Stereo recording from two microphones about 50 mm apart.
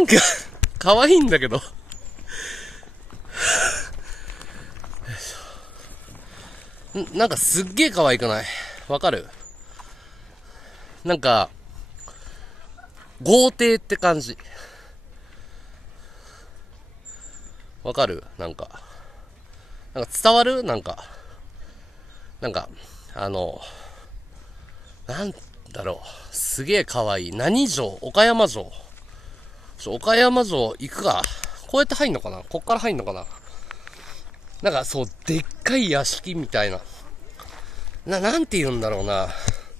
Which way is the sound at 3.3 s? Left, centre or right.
Centre.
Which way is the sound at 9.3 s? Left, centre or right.
Centre.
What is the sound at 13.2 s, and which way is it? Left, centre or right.
Speech, centre.